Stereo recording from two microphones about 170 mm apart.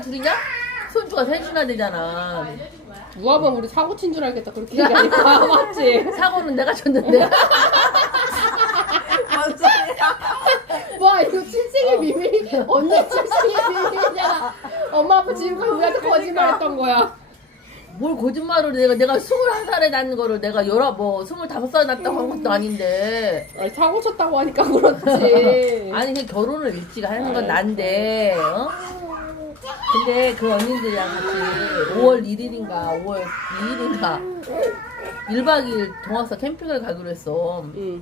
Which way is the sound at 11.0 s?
35° right (ahead or behind).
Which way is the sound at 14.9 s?
35° right (ahead or behind).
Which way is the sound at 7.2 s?
35° right (ahead or behind).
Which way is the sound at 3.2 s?
35° right (ahead or behind).